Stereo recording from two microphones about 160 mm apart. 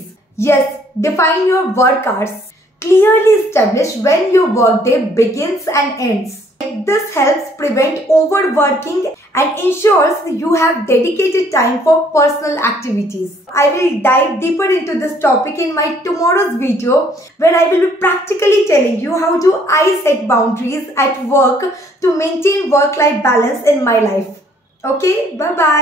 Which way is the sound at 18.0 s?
15° left (ahead or behind).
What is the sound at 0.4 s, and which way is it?
A woman's voice, 15° left (ahead or behind).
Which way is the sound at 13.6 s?
15° left (ahead or behind).